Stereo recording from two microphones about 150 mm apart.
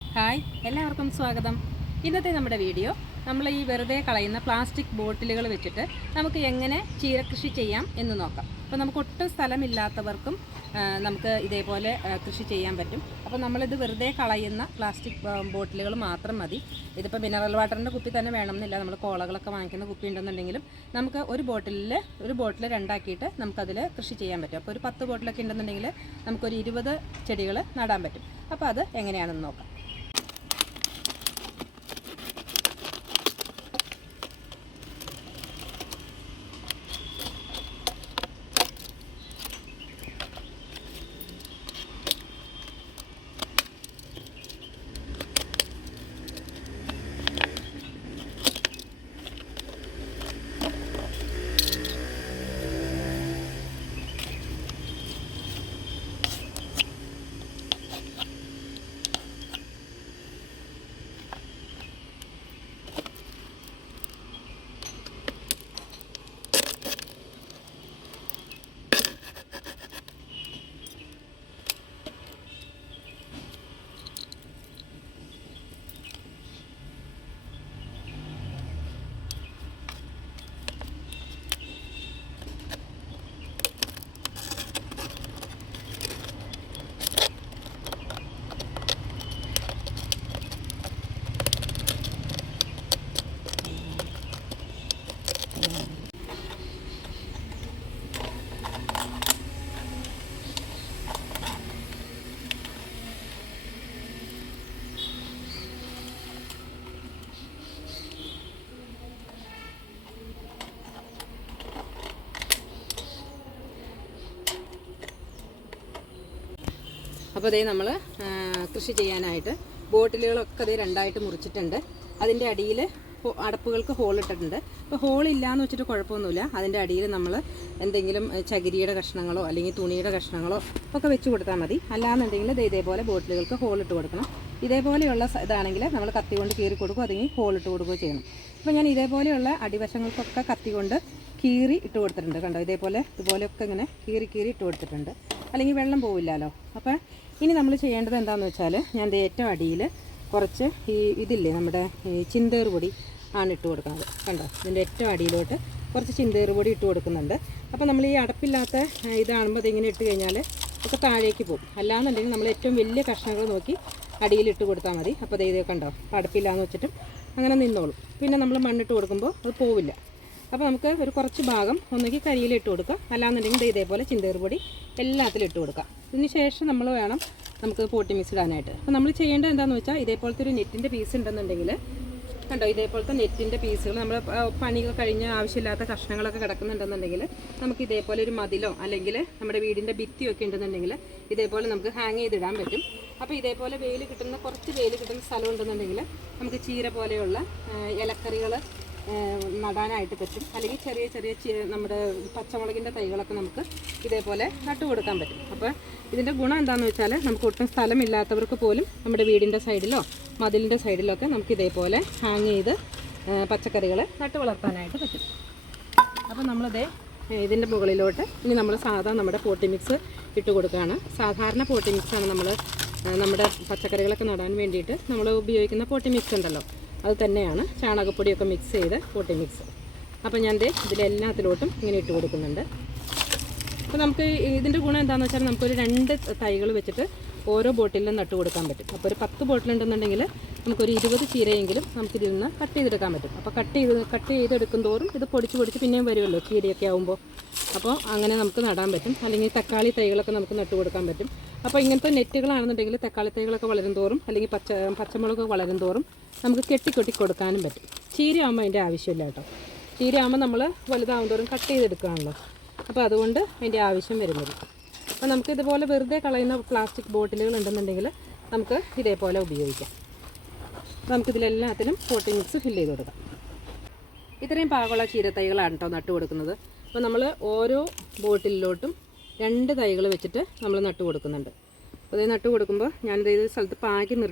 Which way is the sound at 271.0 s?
30° left (ahead or behind).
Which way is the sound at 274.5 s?
10° left (ahead or behind).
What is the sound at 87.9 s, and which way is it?
Vehicle, 25° right (ahead or behind).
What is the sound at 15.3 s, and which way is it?
A woman's voice, 15° right (ahead or behind).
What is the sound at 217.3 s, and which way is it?
Speech, 20° left (ahead or behind).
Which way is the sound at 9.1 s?
10° right (ahead or behind).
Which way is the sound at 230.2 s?
40° left (ahead or behind).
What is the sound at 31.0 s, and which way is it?
Crumpling, 15° right (ahead or behind).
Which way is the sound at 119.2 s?
15° left (ahead or behind).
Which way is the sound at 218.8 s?
40° left (ahead or behind).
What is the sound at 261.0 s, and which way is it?
Speech, 35° left (ahead or behind).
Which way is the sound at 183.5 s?
10° left (ahead or behind).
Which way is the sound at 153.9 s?
45° left (ahead or behind).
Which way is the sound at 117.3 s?
5° right (ahead or behind).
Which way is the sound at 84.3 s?
20° right (ahead or behind).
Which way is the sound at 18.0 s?
45° right (ahead or behind).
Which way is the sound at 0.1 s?
15° right (ahead or behind).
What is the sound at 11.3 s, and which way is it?
A woman's voice, 45° right (ahead or behind).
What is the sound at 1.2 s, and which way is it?
A woman's voice, 45° right (ahead or behind).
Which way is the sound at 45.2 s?
15° right (ahead or behind).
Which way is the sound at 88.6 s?
25° right (ahead or behind).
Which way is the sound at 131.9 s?
30° left (ahead or behind).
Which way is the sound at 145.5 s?
25° left (ahead or behind).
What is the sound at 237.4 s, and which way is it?
Speech, 35° left (ahead or behind).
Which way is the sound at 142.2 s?
30° left (ahead or behind).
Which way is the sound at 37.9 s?
10° right (ahead or behind).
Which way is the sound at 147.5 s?
25° left (ahead or behind).